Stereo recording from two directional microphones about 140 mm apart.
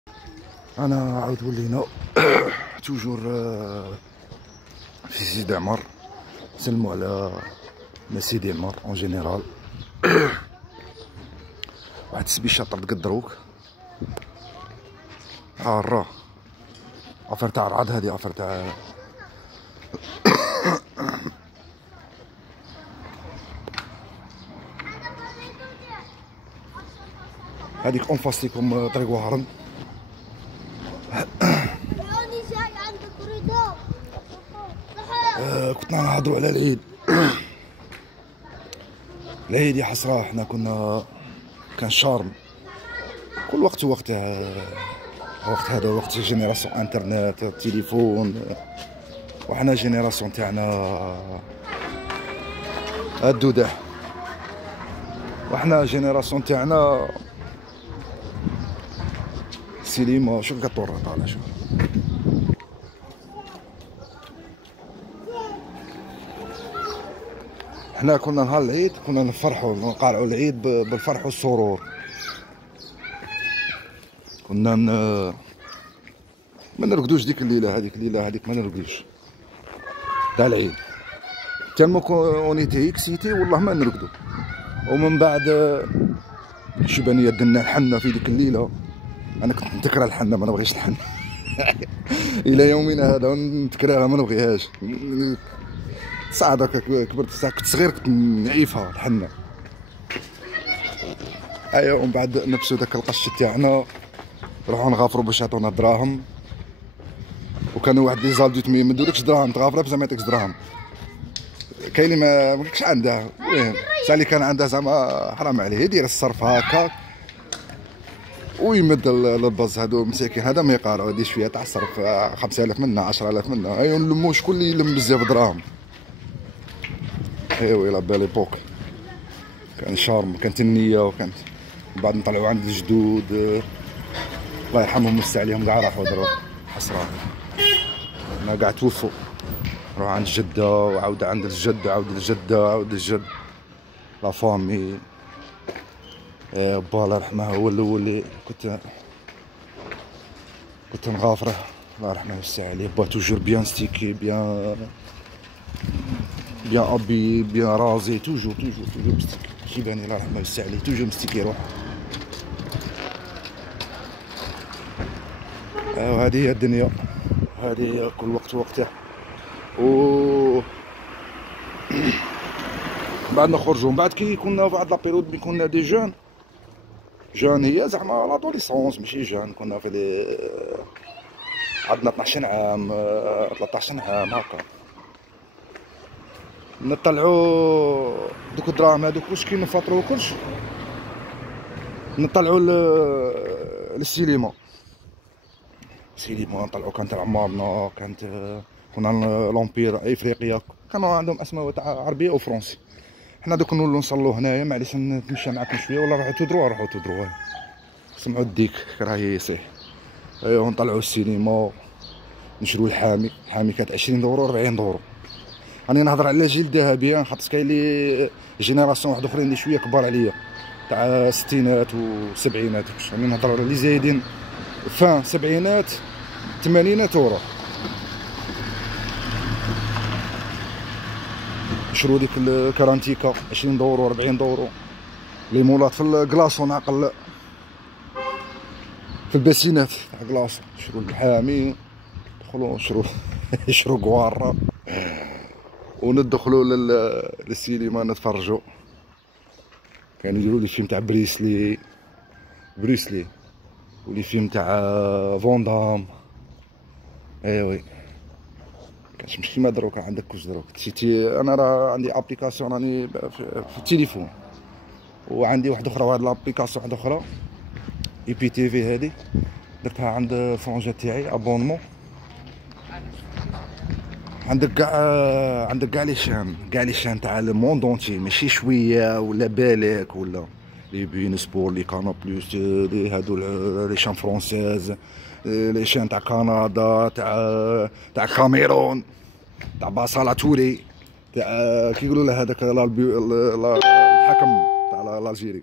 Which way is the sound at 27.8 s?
60° right (ahead or behind).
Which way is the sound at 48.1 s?
65° right (ahead or behind).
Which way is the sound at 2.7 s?
15° right (ahead or behind).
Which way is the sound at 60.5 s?
40° right (ahead or behind).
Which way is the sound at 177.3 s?
60° right (ahead or behind).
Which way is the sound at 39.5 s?
65° right (ahead or behind).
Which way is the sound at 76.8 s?
40° right (ahead or behind).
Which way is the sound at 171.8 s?
65° right (ahead or behind).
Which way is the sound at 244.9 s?
90° right.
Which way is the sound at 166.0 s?
65° right (ahead or behind).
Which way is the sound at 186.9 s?
55° right (ahead or behind).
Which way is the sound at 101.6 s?
80° right.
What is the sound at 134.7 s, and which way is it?
Speech, 75° right (ahead or behind).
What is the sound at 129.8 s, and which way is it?
Speech, 75° right (ahead or behind).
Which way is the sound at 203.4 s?
60° right (ahead or behind).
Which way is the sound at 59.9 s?
70° right (ahead or behind).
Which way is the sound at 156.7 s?
45° right (ahead or behind).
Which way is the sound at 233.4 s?
55° right (ahead or behind).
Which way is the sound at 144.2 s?
45° right (ahead or behind).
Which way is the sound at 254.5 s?
45° right (ahead or behind).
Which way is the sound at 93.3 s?
50° right (ahead or behind).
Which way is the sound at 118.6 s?
55° right (ahead or behind).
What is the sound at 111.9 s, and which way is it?
Speech, 70° right (ahead or behind).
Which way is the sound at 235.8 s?
35° right (ahead or behind).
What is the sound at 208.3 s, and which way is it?
A man's voice, 55° right (ahead or behind).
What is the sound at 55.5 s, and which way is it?
Speech, 50° right (ahead or behind).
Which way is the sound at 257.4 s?
90° right.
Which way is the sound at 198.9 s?
70° right (ahead or behind).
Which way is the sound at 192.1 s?
60° right (ahead or behind).